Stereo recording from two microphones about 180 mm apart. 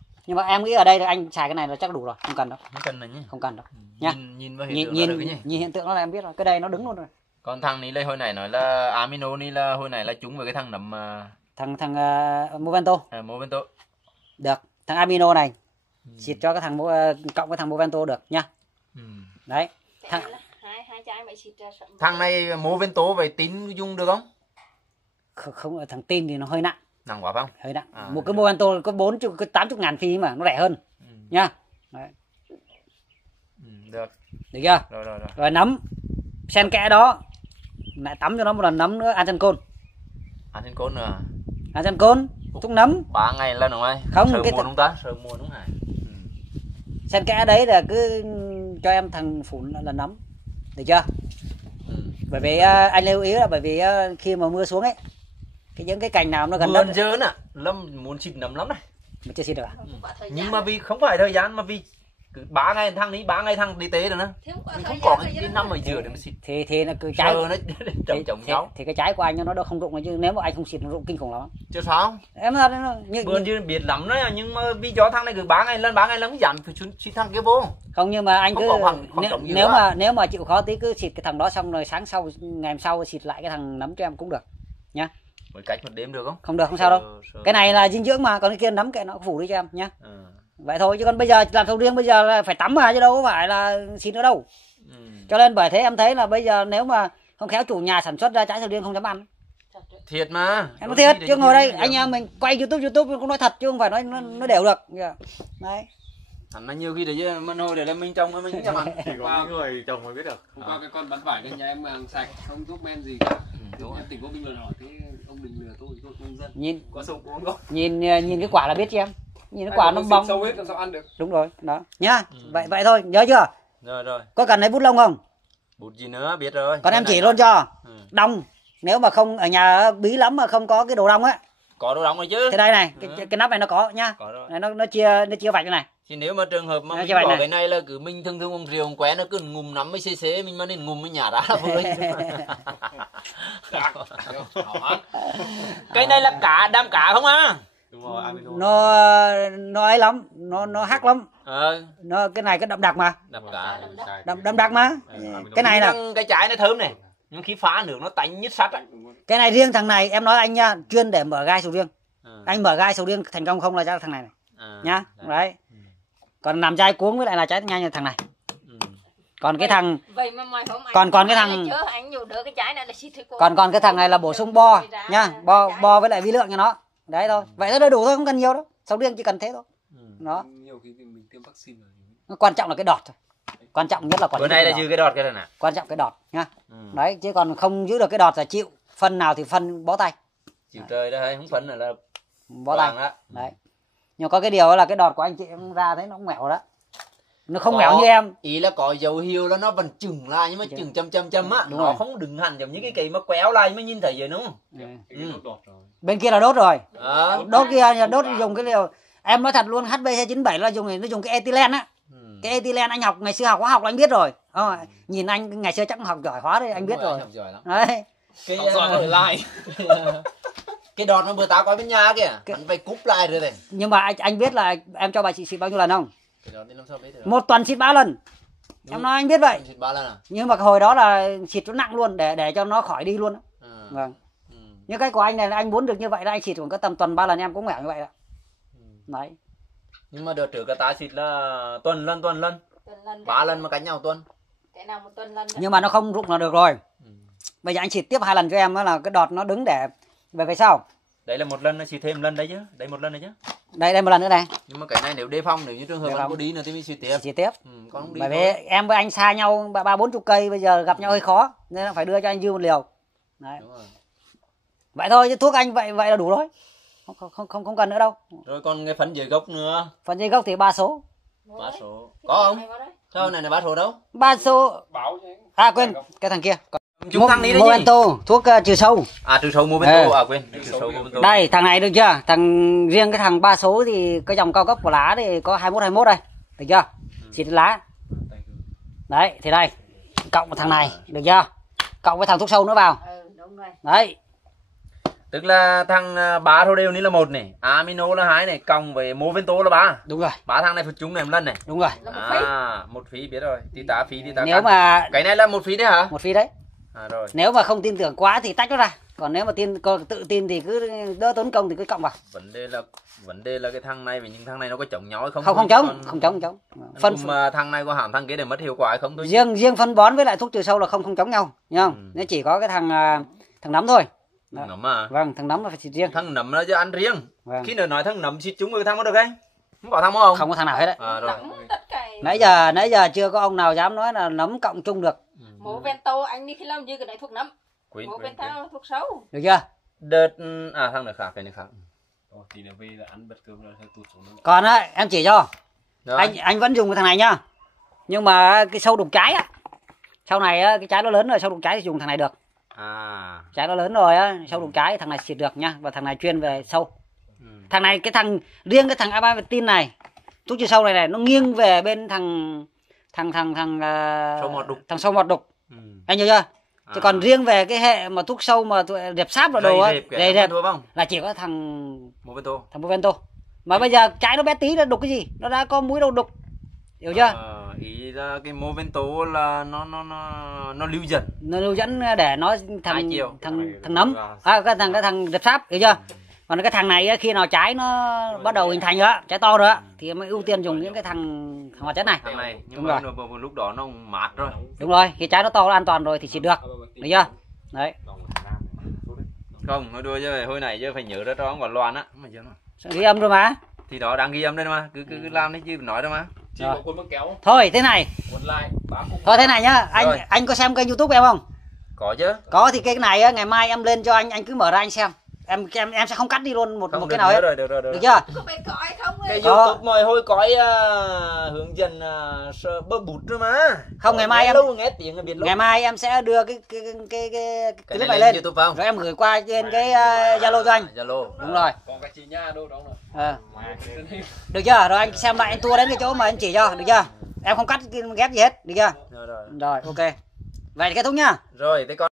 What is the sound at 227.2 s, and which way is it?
Speech, 10° right (ahead or behind).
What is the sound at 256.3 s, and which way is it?
Speech, 20° right (ahead or behind).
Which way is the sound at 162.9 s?
15° right (ahead or behind).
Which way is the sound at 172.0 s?
15° right (ahead or behind).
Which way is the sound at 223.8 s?
5° right (ahead or behind).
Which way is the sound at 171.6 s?
30° right (ahead or behind).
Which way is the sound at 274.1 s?
5° right (ahead or behind).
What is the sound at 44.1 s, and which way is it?
Speech, 10° right (ahead or behind).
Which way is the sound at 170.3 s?
30° right (ahead or behind).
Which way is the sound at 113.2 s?
5° right (ahead or behind).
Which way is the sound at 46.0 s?
15° right (ahead or behind).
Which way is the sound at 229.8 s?
30° right (ahead or behind).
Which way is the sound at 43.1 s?
25° right (ahead or behind).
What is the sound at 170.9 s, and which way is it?
Speech, 10° right (ahead or behind).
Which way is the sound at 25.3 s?
10° right (ahead or behind).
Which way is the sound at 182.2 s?
Centre (ahead or behind).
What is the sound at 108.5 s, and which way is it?
Speech, 5° right (ahead or behind).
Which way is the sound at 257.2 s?
5° right (ahead or behind).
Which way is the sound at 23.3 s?
15° right (ahead or behind).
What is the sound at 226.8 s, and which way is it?
Speech, 30° right (ahead or behind).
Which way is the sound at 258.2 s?
Centre (ahead or behind).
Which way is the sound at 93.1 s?
10° right (ahead or behind).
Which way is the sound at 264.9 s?
5° right (ahead or behind).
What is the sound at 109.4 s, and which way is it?
A man's voice, 25° left (ahead or behind).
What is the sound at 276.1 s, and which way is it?
Speech, 5° left (ahead or behind).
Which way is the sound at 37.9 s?
10° right (ahead or behind).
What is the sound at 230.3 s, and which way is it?
Speech, 5° right (ahead or behind).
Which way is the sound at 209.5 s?
5° left (ahead or behind).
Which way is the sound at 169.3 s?
5° right (ahead or behind).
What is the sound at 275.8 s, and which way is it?
Speech, 15° left (ahead or behind).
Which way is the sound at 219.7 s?
25° right (ahead or behind).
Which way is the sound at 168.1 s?
10° left (ahead or behind).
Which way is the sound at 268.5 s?
30° right (ahead or behind).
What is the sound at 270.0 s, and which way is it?
Speech, 10° right (ahead or behind).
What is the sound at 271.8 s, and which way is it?
Speech, 20° right (ahead or behind).